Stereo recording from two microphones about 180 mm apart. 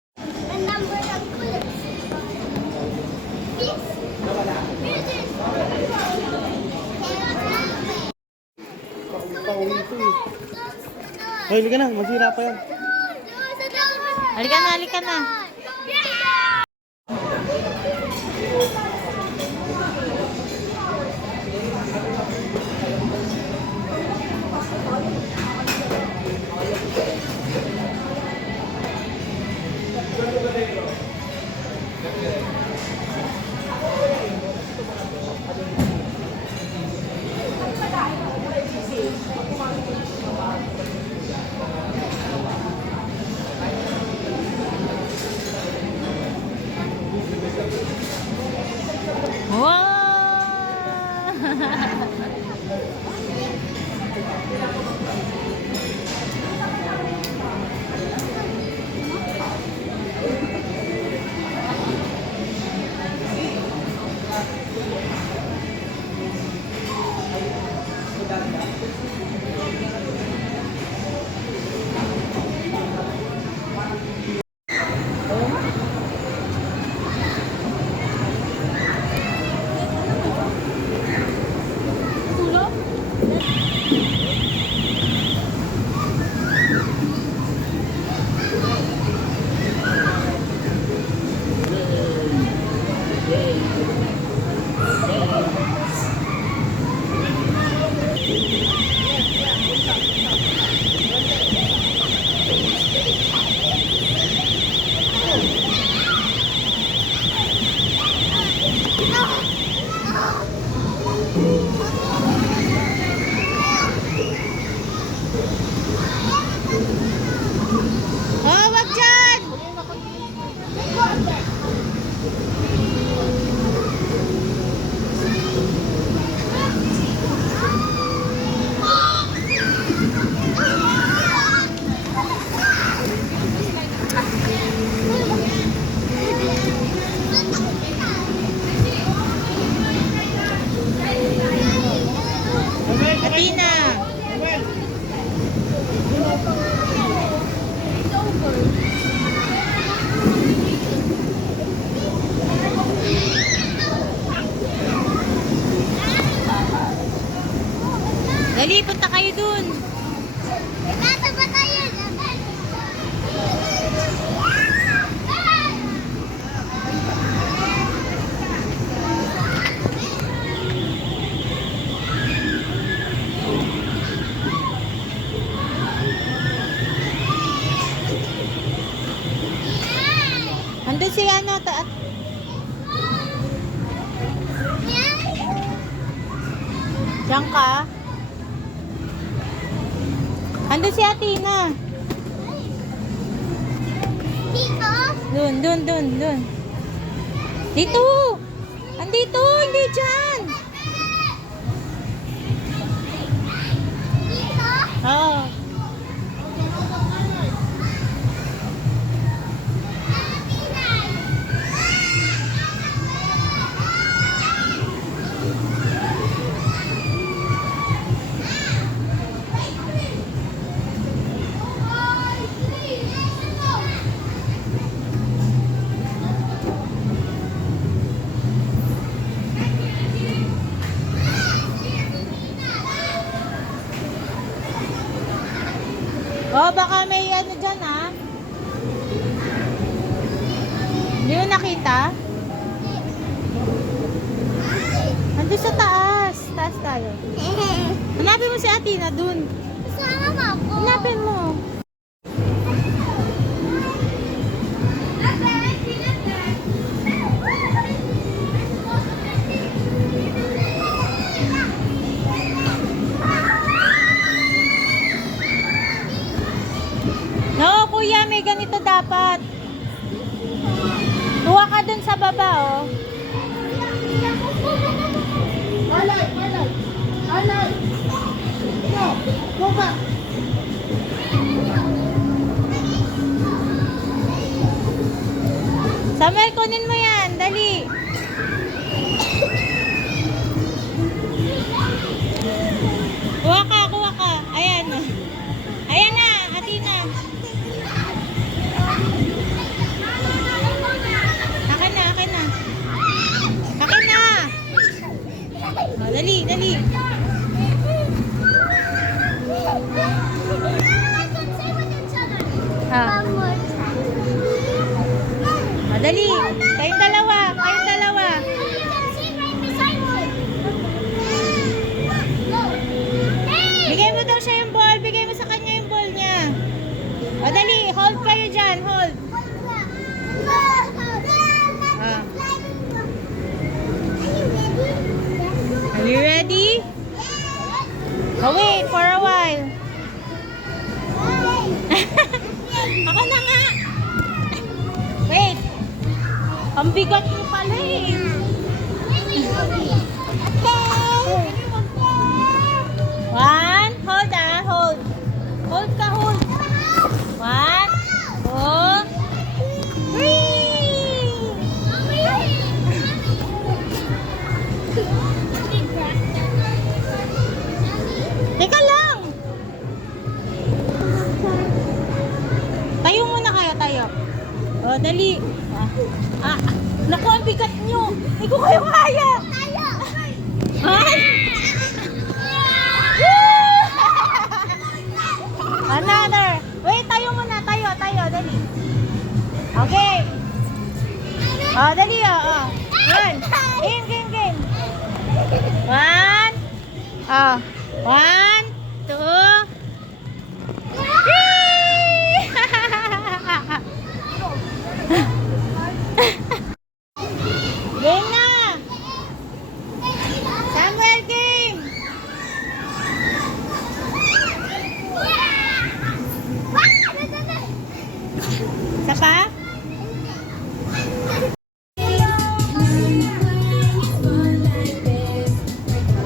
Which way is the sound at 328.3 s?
55° right (ahead or behind).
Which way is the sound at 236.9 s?
20° right (ahead or behind).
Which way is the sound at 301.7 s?
50° right (ahead or behind).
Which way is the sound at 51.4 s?
40° left (ahead or behind).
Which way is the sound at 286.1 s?
35° right (ahead or behind).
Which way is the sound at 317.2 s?
5° right (ahead or behind).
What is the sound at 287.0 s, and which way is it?
Children playing, 45° right (ahead or behind).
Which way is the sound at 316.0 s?
55° right (ahead or behind).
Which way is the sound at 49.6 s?
35° left (ahead or behind).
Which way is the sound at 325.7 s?
60° right (ahead or behind).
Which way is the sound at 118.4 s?
55° right (ahead or behind).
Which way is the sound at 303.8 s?
55° right (ahead or behind).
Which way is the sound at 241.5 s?
5° right (ahead or behind).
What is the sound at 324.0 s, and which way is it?
Music, 60° right (ahead or behind).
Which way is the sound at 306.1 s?
55° right (ahead or behind).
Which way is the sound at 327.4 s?
55° right (ahead or behind).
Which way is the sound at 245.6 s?
20° right (ahead or behind).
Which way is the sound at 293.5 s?
35° right (ahead or behind).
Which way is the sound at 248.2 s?
20° right (ahead or behind).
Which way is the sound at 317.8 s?
50° right (ahead or behind).